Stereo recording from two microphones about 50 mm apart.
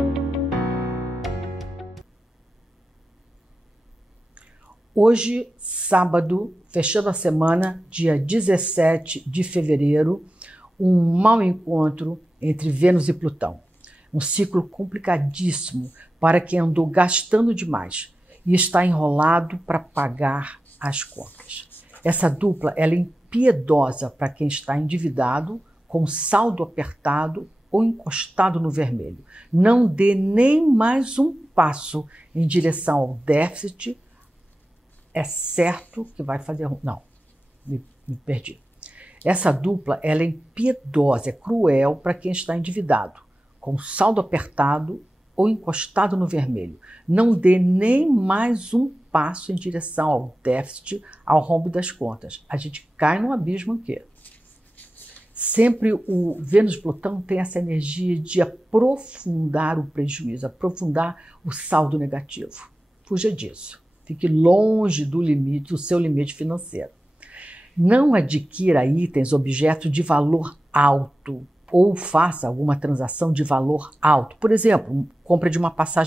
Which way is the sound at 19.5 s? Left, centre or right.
Right.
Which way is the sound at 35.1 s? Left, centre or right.
Centre.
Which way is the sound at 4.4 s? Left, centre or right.
Right.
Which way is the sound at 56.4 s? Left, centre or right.
Right.